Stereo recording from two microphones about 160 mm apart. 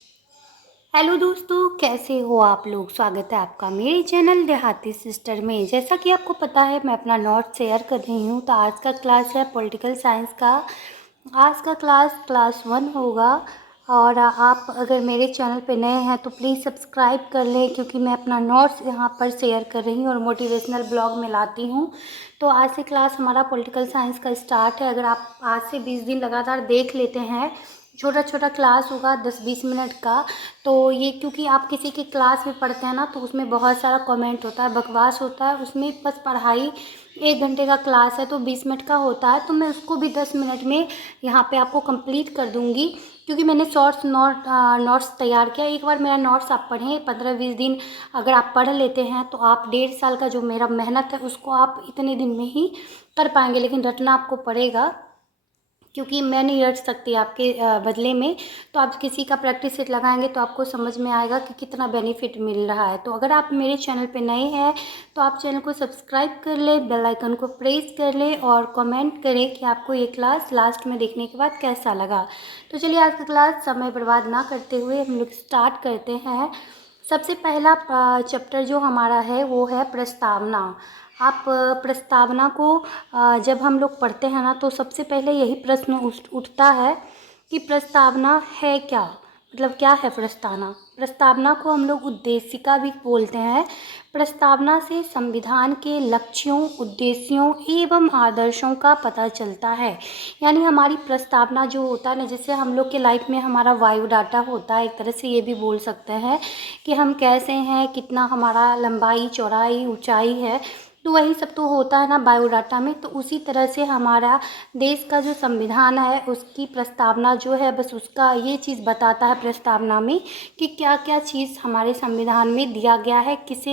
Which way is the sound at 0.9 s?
35° right (ahead or behind).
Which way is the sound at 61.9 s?
30° right (ahead or behind).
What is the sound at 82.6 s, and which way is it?
A woman's voice, 35° right (ahead or behind).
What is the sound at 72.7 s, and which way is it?
A woman's voice, 25° right (ahead or behind).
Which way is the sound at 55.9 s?
40° right (ahead or behind).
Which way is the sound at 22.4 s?
40° right (ahead or behind).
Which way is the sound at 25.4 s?
5° right (ahead or behind).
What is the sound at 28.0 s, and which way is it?
A woman's voice, 20° right (ahead or behind).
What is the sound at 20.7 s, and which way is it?
Speech, 10° right (ahead or behind).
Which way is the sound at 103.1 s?
40° right (ahead or behind).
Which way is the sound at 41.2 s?
45° right (ahead or behind).